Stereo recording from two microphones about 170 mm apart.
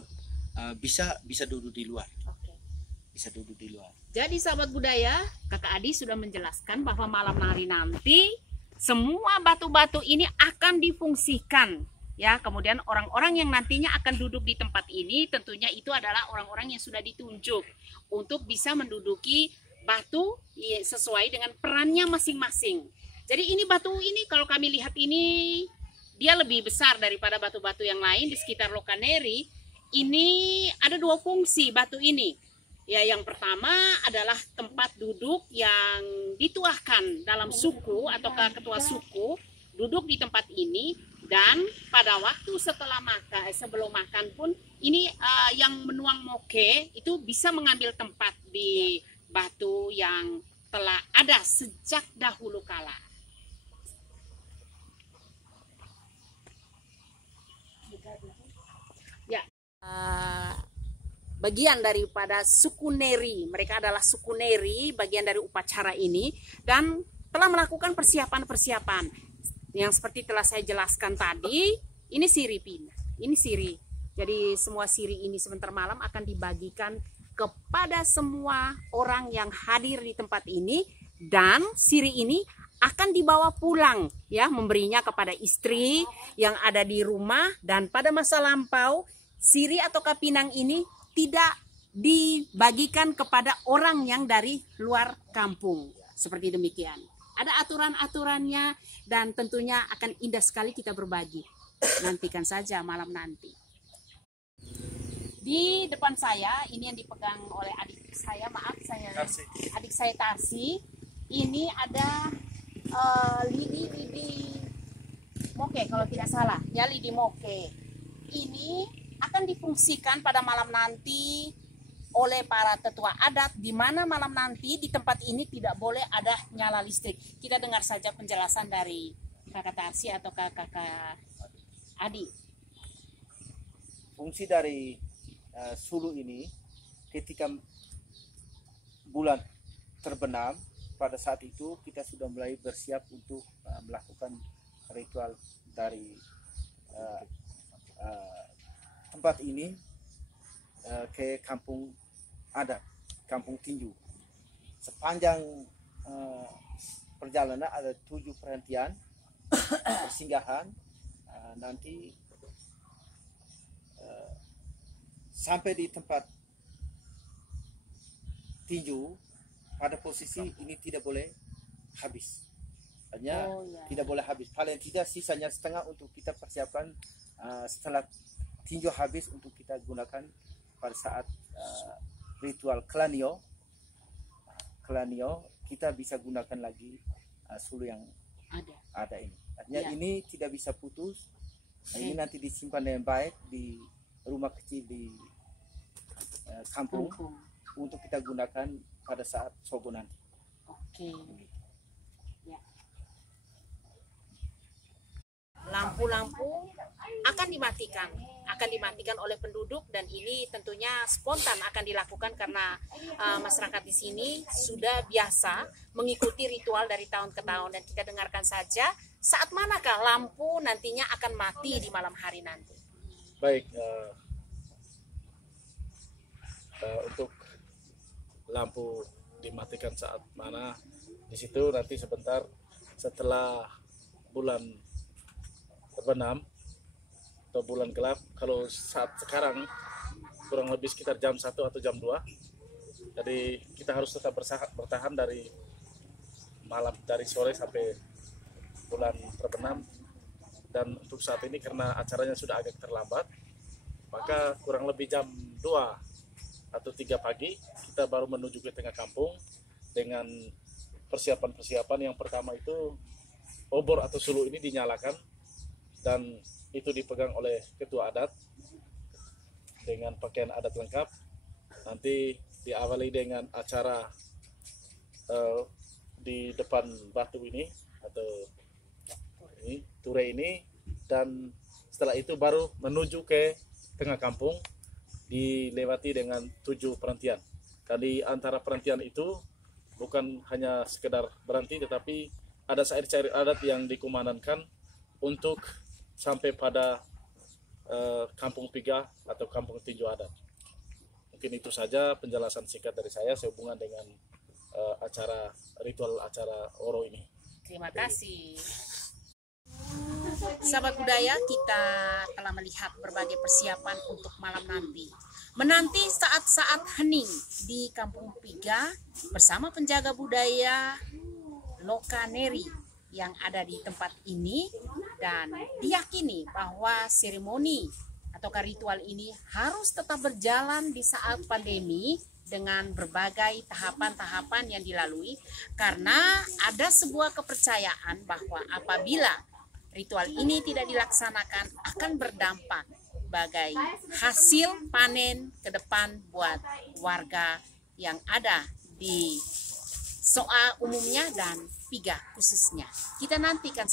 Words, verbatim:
uh, bisa bisa duduk di luar. Okay. Bisa duduk di luar. Jadi sahabat budaya, Kakak Adi sudah menjelaskan bahwa malam hari nanti semua batu-batu ini akan difungsikan. Ya, kemudian orang-orang yang nantinya akan duduk di tempat ini tentunya itu adalah orang-orang yang sudah ditunjuk untuk bisa menduduki batu sesuai dengan perannya masing-masing. Jadi ini batu ini kalau kami lihat ini dia lebih besar daripada batu-batu yang lain di sekitar Lokaneri. Ini ada dua fungsi batu ini. Ya, yang pertama adalah tempat duduk yang dituahkan dalam suku atau ketua suku duduk di tempat ini. Dan pada waktu setelah makan, sebelum makan pun ini uh, yang menuang moke itu bisa mengambil tempat di batu yang telah ada sejak dahulu kala. Ya, uh, bagian daripada suku Neri, mereka adalah suku Neri, bagian dari upacara ini dan telah melakukan persiapan-persiapan. Yang seperti telah saya jelaskan tadi, ini siri pin, ini siri. Jadi semua siri ini sebentar malam akan dibagikan kepada semua orang yang hadir di tempat ini dan siri ini akan dibawa pulang ya, memberinya kepada istri yang ada di rumah. Dan pada masa lampau siri atau kapinang ini tidak dibagikan kepada orang yang dari luar kampung. Seperti demikian. Ada aturan-aturannya dan tentunya akan indah sekali kita berbagi. Nantikan saja malam nanti. Di depan saya, ini yang dipegang oleh adik saya, maaf saya, Tarsi. adik saya Tarsi. Ini ada uh, lidi-lidi moke kalau tidak salah, ya lidi moke. Ini akan difungsikan pada malam nanti oleh para tetua adat, di mana malam nanti di tempat ini tidak boleh ada nyala listrik. Kita dengar saja penjelasan dari Kakak Tarsi atau Kakak Adi. Fungsi dari uh, sulu ini ketika bulan terbenam, pada saat itu kita sudah mulai bersiap untuk uh, melakukan ritual dari uh, uh, tempat ini uh, ke kampung adat, kampung tinju. Sepanjang uh, perjalanan ada tujuh perhentian persinggahan. Uh, nanti uh, sampai di tempat tinju pada posisi ini tidak boleh habis. Hanya oh, ya. tidak boleh habis. Paling tidak sisanya setengah untuk kita persiapkan uh, setelah tinju habis untuk kita gunakan pada saat uh, ritual Klanio Clanio kita bisa gunakan lagi uh, sulu yang ada, ada ini. Artinya ya. Ini tidak bisa putus. Nah, ini nanti disimpan dengan baik di rumah kecil di uh, kampung, kampung untuk kita gunakan pada saat sogo nanti. Oke. Ya. Lampu-lampu akan dimatikan, akan dimatikan oleh penduduk, dan ini tentunya spontan akan dilakukan karena uh, masyarakat di sini sudah biasa mengikuti ritual dari tahun ke tahun. Dan kita dengarkan saja saat manakah lampu nantinya akan mati di malam hari nanti. Baik, uh, uh, untuk lampu dimatikan saat mana, di situ nanti sebentar setelah bulan terbenam atau bulan gelap. Kalau saat sekarang kurang lebih sekitar jam satu atau jam dua, jadi kita harus tetap bertahan dari malam, dari sore sampai bulan terbenam. Dan untuk saat ini karena acaranya sudah agak terlambat, maka kurang lebih jam dua atau tiga pagi kita baru menuju ke tengah kampung dengan persiapan-persiapan. Yang pertama itu obor atau sulu ini dinyalakan, dan itu dipegang oleh ketua adat dengan pakaian adat lengkap. Nanti diawali dengan acara uh, di depan batu ini atau ini, ture ini, dan setelah itu baru menuju ke tengah kampung, dilewati dengan tujuh perantian. Dan di antara perantian itu bukan hanya sekedar berhenti, tetapi ada syair-syair adat yang dikumandangkan untuk sampai pada uh, Kampung Piga atau Kampung Tinju Adat. Mungkin itu saja penjelasan singkat dari saya sehubungan dengan uh, acara ritual acara Oro ini. Terima kasih. Sahabat budaya, kita telah melihat berbagai persiapan untuk malam nanti. Menanti saat-saat hening di Kampung Piga bersama penjaga budaya Lokaneri yang ada di tempat ini, dan diyakini bahwa seremoni atau ritual ini harus tetap berjalan di saat pandemi dengan berbagai tahapan-tahapan yang dilalui, karena ada sebuah kepercayaan bahwa apabila ritual ini tidak dilaksanakan akan berdampak sebagai hasil panen ke depan buat warga yang ada di Soa umumnya dan Piga khususnya. Kita nantikan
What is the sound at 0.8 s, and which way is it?
A woman's voice, centre (ahead or behind).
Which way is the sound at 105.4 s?
25° left (ahead or behind).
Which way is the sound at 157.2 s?
15° right (ahead or behind).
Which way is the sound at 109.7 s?
20° left (ahead or behind).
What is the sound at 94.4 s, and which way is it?
A woman's voice, 15° right (ahead or behind).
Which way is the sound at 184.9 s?
15° right (ahead or behind).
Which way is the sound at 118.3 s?
20° left (ahead or behind).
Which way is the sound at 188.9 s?
15° right (ahead or behind).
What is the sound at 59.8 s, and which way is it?
Sheep, 25° right (ahead or behind).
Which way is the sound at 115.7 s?
10° left (ahead or behind).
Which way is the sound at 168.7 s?
60° right (ahead or behind).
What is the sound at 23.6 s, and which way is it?
A woman's voice, 10° left (ahead or behind).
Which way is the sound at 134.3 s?
10° right (ahead or behind).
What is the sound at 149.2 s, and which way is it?
Speech, 15° right (ahead or behind).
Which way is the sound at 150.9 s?
15° right (ahead or behind).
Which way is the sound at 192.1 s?
15° right (ahead or behind).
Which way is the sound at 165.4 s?
55° right (ahead or behind).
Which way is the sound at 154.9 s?
20° right (ahead or behind).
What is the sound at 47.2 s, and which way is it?
A woman's voice, 15° left (ahead or behind).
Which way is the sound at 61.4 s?
25° right (ahead or behind).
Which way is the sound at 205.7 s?
15° right (ahead or behind).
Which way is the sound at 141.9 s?
15° right (ahead or behind).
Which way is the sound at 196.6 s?
20° right (ahead or behind).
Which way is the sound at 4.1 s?
45° left (ahead or behind).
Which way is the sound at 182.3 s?
15° right (ahead or behind).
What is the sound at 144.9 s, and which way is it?
Speech, 15° right (ahead or behind).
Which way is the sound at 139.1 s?
10° right (ahead or behind).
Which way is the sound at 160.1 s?
30° right (ahead or behind).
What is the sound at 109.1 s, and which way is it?
Speech, centre (ahead or behind).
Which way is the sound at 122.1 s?
20° left (ahead or behind).